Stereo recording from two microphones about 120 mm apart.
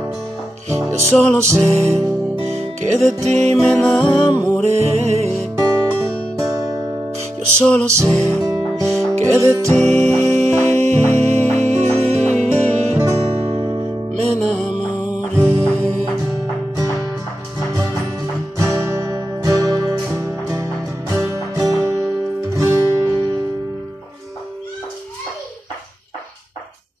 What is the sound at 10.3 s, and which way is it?
Music, 65° right (ahead or behind).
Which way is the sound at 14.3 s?
5° left (ahead or behind).